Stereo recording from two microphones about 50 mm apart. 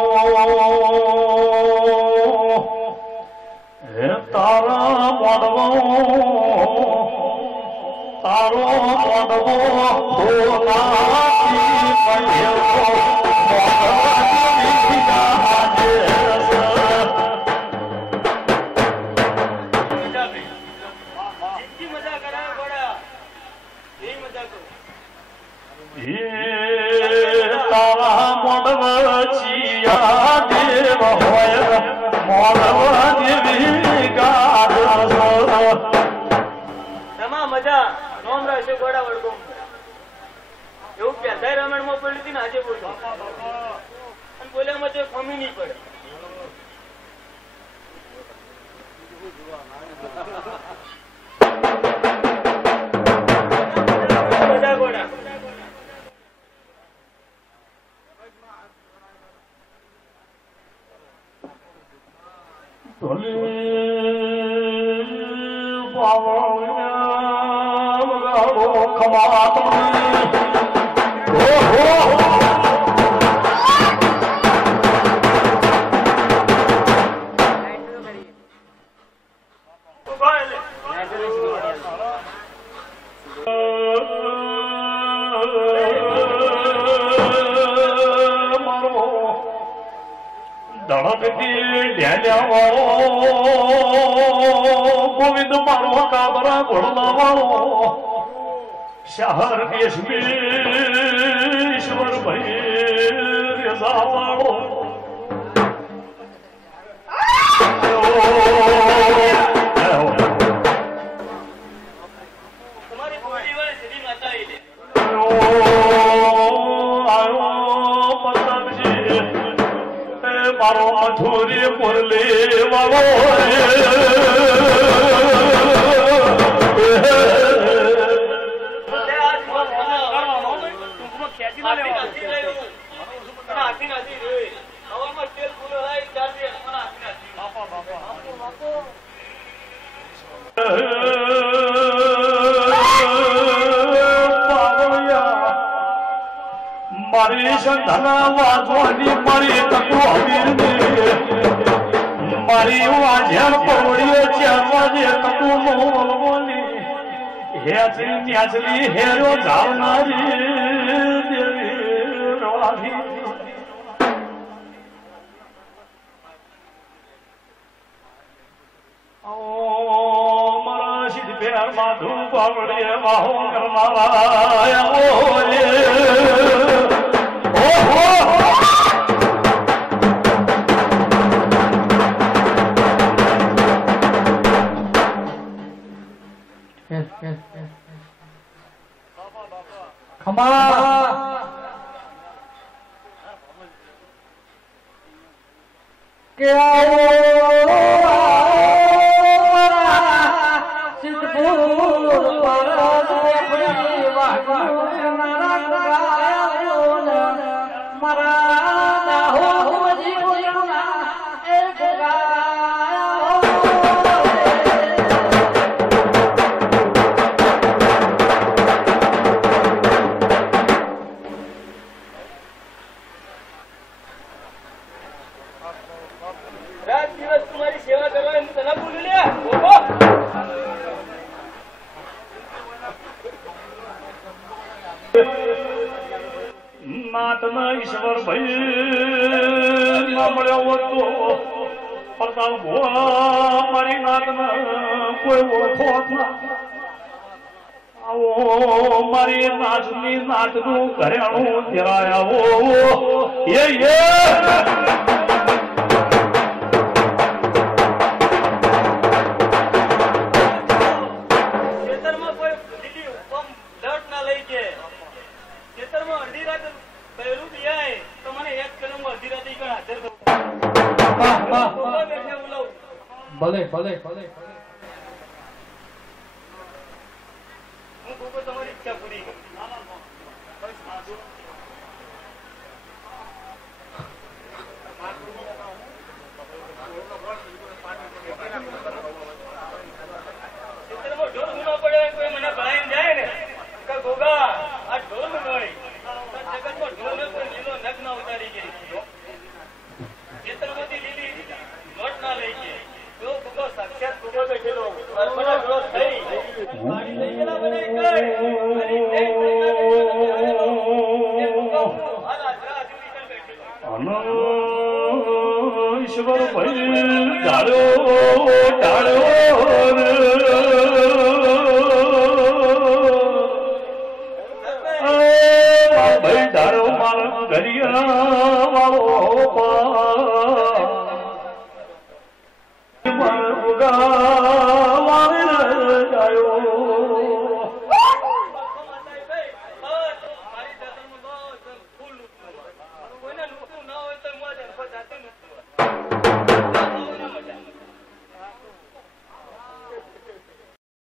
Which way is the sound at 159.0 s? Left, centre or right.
Centre.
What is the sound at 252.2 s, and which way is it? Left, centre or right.
Music, left.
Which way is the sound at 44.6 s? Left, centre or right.
Centre.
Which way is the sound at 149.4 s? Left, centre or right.
Centre.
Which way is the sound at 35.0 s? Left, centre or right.
Centre.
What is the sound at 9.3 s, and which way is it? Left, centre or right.
Music, left.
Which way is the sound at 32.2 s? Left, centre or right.
Left.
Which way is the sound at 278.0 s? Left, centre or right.
Centre.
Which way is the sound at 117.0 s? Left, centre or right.
Centre.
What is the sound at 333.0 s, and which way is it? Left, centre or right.
Music, centre.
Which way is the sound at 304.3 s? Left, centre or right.
Centre.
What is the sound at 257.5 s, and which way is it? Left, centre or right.
Music, centre.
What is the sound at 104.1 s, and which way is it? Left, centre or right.
Music, centre.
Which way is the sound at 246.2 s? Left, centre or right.
Left.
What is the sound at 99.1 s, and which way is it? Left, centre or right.
Music, centre.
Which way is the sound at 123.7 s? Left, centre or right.
Centre.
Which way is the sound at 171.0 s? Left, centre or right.
Centre.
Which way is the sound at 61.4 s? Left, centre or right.
Left.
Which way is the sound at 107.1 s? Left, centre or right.
Centre.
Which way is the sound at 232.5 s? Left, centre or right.
Centre.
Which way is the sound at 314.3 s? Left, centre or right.
Centre.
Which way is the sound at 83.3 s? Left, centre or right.
Centre.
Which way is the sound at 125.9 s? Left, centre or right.
Left.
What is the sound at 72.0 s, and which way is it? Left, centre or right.
Music, centre.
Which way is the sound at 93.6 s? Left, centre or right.
Left.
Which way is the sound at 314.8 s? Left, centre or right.
Centre.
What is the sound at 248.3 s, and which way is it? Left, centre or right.
Music, left.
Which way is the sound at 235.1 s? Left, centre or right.
Centre.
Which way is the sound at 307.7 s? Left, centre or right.
Centre.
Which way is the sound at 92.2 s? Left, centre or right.
Centre.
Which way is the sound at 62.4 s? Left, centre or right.
Centre.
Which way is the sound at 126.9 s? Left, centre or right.
Left.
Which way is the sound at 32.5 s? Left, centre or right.
Centre.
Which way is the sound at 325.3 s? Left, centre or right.
Centre.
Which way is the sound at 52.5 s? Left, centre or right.
Centre.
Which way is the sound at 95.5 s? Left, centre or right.
Centre.